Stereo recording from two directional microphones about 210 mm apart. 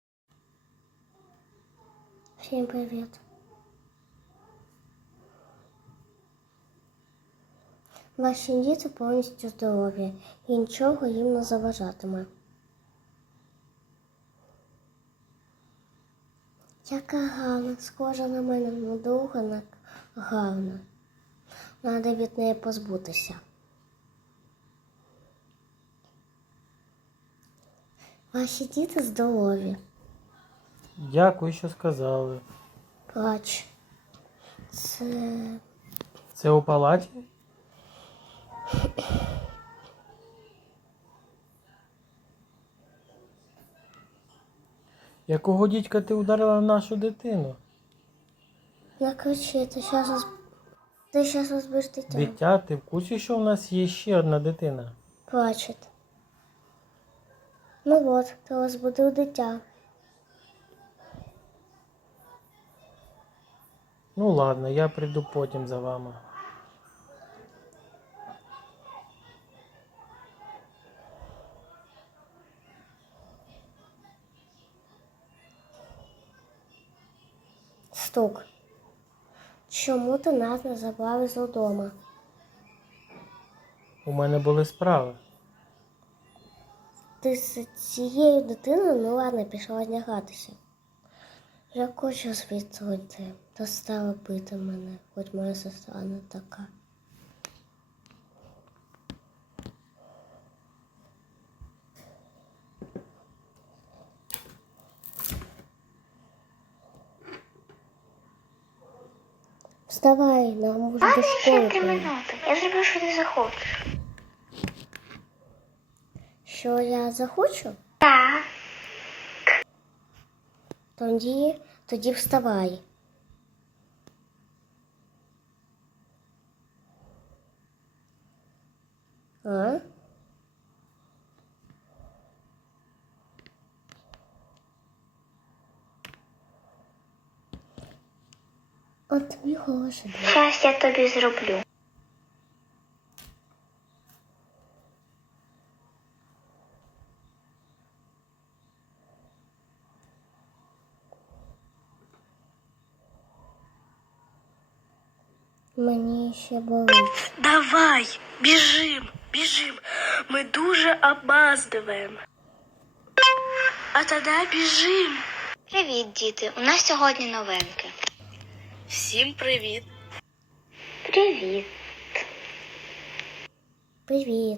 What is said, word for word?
Всем привет. Ваші діти повністю здорові і нічого їм не заважатиме. Яка гарна, схожа на мене, но друга гарна. Треба від неї позбутися. Ваші діти здорові. Дякую, що сказали. Плач. Це... Це у палаті? Якого дідька ти ударила нашу дитину? Не кричи, ти зараз ти зараз розбиш дитя. Дитя, ти в курсі, що у нас є ще одна дитина? Плаче. Ну от, ти розбудив дитя. Ну ладно, я прийду потім за вами. Стук. Чому ти нас не забрав з дому? У мене були справи. Ти з цією дитиною, ну ладно, пішла одягатися. Я хочу звідси уйти. Та стала бити мене, хоч моя сестра не така. Вставай, нам може до школи. Три минути. Я зроблю, що ти захочеш. Що я захочу? Так. Тоді, тоді вставай. А? От мій голос. Щас я тобі зроблю. Мені ще болить. Давай, біжим, біжим. Ми дуже опаздуємо. А тоді біжим. Привіт, діти. У нас сьогодні новинки. Всім привіт. Привіт. Привіт.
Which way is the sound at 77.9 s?
5° left (ahead or behind).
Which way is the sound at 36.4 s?
5° right (ahead or behind).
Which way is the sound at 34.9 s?
10° right (ahead or behind).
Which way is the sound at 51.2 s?
5° right (ahead or behind).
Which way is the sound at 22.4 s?
15° right (ahead or behind).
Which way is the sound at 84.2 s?
5° left (ahead or behind).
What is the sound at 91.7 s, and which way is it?
Speech, centre (ahead or behind).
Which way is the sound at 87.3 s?
Centre (ahead or behind).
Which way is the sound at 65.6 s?
Centre (ahead or behind).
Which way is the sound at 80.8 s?
5° left (ahead or behind).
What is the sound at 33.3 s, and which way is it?
Speech, 10° right (ahead or behind).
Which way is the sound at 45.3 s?
5° right (ahead or behind).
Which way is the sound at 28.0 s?
15° right (ahead or behind).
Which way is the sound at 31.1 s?
10° right (ahead or behind).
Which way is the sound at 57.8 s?
5° right (ahead or behind).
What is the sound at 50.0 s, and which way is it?
A child's voice, 30° right (ahead or behind).